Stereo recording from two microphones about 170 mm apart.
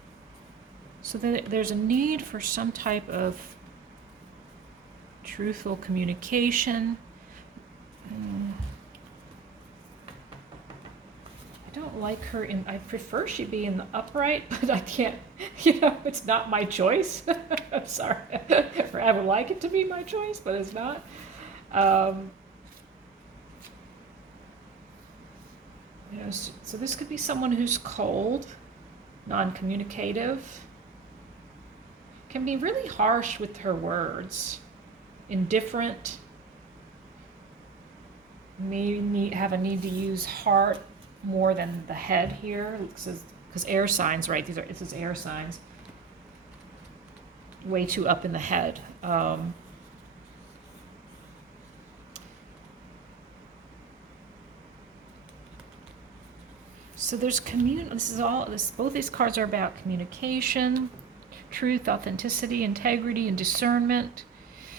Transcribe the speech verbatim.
So then there's a need for some type of truthful communication. Mm. I don't like her in, I prefer she be in the upright, but I can't, you know, it's not my choice. I'm sorry. I would like it to be my choice, but it's not. Um, you know, so, so this could be someone who's cold, non-communicative, can be really harsh with her words, indifferent, may need, have a need to use heart more than the head here, because air signs, right? These are, this is air signs. Way too up in the head. Um, so there's commun. This is all. This both these cards are about communication, truth, authenticity, integrity, and discernment.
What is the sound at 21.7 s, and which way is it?
A woman's voice, 45° right (ahead or behind).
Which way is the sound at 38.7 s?
50° right (ahead or behind).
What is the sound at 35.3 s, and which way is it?
A woman's voice, 45° right (ahead or behind).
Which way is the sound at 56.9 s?
45° right (ahead or behind).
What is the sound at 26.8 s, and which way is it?
A woman's voice, 45° right (ahead or behind).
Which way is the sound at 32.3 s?
45° right (ahead or behind).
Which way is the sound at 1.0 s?
55° right (ahead or behind).